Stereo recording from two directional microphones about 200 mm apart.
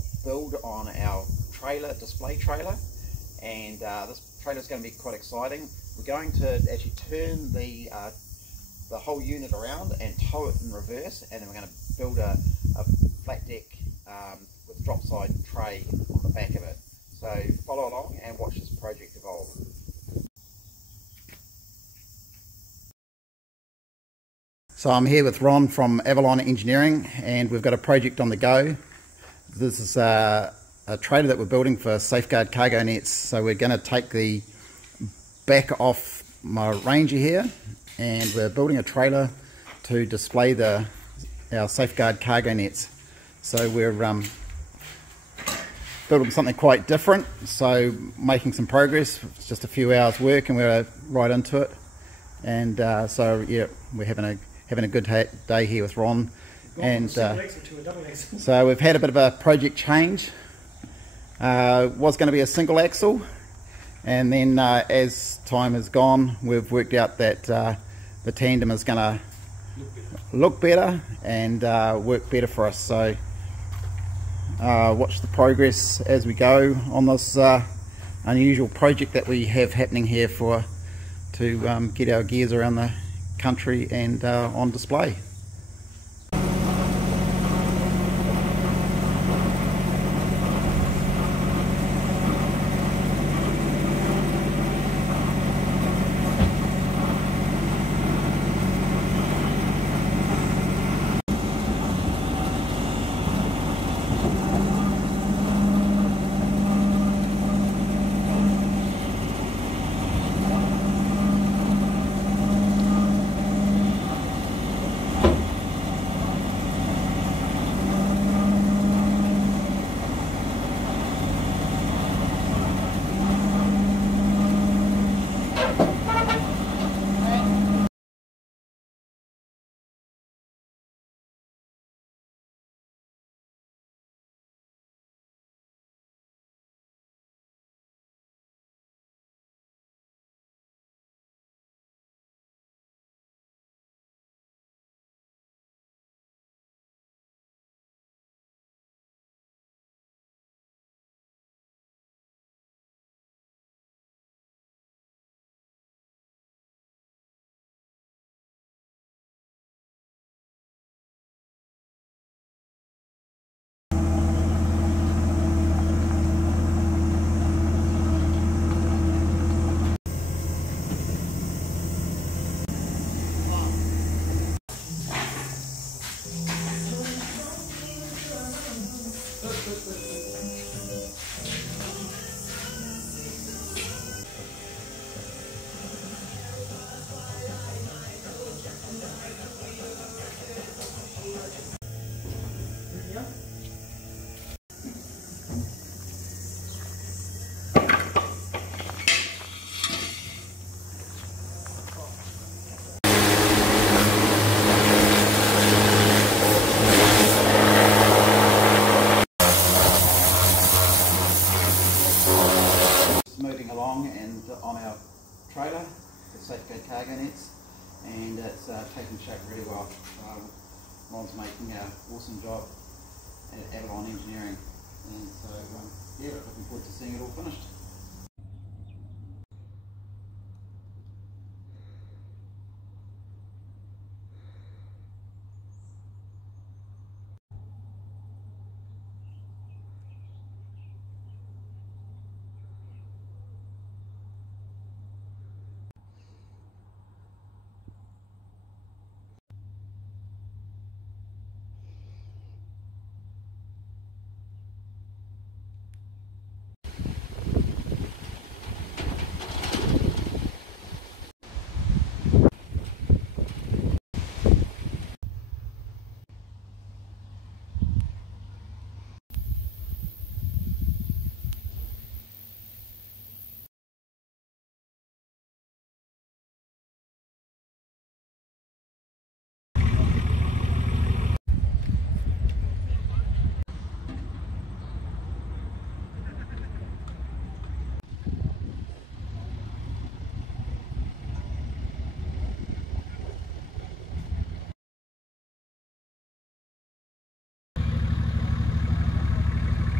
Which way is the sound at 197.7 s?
45° left (ahead or behind).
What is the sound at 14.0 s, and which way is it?
Speech, 10° left (ahead or behind).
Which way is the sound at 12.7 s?
5° left (ahead or behind).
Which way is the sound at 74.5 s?
10° right (ahead or behind).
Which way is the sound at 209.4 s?
15° right (ahead or behind).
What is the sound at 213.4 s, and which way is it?
Snake, 5° left (ahead or behind).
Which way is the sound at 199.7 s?
25° left (ahead or behind).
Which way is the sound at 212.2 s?
20° right (ahead or behind).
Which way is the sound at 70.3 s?
5° right (ahead or behind).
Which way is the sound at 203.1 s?
Centre (ahead or behind).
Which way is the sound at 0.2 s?
5° left (ahead or behind).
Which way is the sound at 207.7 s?
5° left (ahead or behind).